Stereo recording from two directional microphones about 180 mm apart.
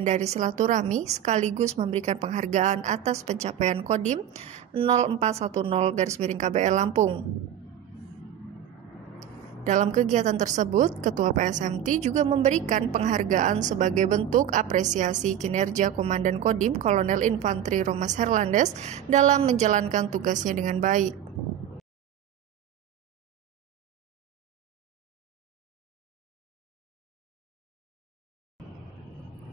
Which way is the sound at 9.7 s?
40° right (ahead or behind).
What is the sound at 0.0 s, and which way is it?
A woman's voice, 40° right (ahead or behind).